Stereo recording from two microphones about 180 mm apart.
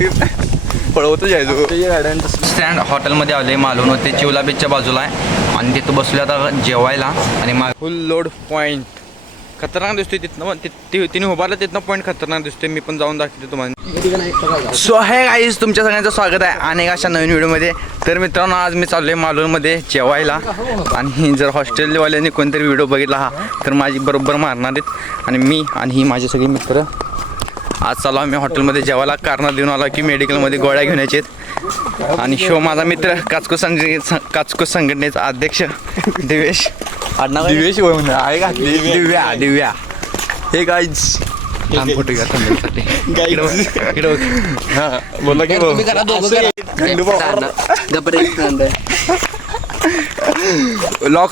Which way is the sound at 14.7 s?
Centre (ahead or behind).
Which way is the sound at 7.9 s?
25° left (ahead or behind).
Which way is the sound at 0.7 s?
15° left (ahead or behind).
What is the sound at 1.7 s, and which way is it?
Speech, 20° left (ahead or behind).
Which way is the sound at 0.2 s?
15° left (ahead or behind).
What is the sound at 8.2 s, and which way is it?
Speech, 5° left (ahead or behind).